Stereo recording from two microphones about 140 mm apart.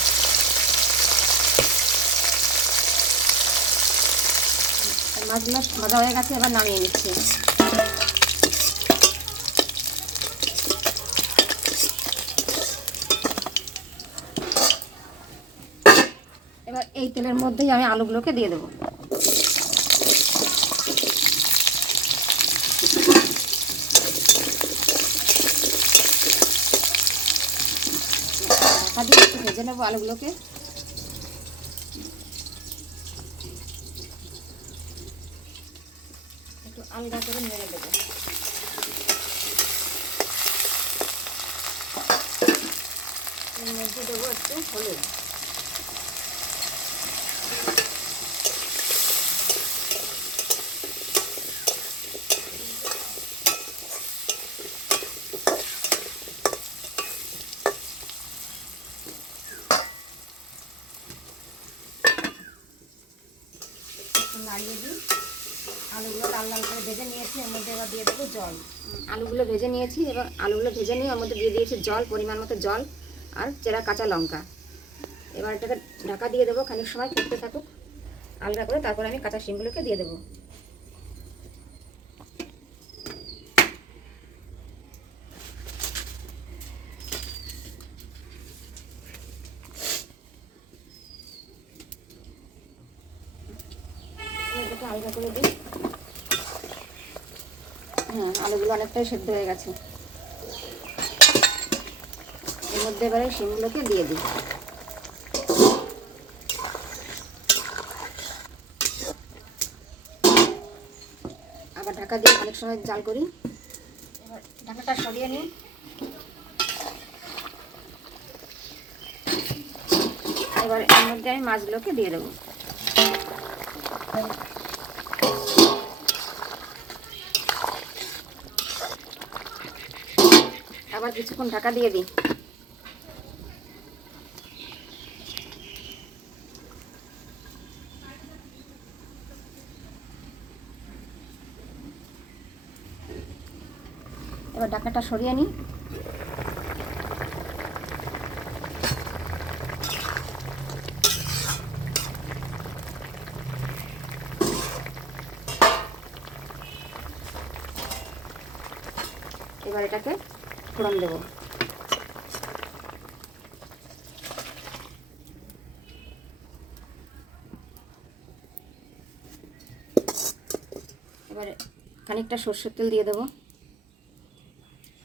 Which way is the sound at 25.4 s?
25° left (ahead or behind).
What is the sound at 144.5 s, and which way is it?
Speech, 15° left (ahead or behind).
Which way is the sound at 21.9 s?
30° left (ahead or behind).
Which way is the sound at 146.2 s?
25° left (ahead or behind).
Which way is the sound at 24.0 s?
30° left (ahead or behind).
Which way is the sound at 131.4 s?
5° right (ahead or behind).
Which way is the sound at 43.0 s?
5° right (ahead or behind).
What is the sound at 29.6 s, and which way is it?
Speech, 25° right (ahead or behind).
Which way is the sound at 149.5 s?
20° left (ahead or behind).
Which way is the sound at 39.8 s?
Centre (ahead or behind).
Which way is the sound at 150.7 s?
Centre (ahead or behind).